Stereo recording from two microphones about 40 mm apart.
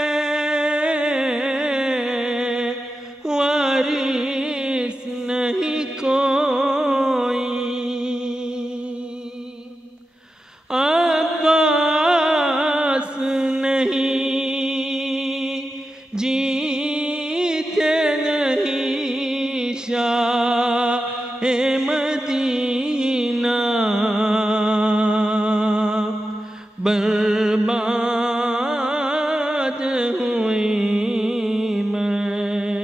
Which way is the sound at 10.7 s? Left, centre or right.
Centre.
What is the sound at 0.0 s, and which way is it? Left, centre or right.
Music, centre.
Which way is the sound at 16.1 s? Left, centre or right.
Centre.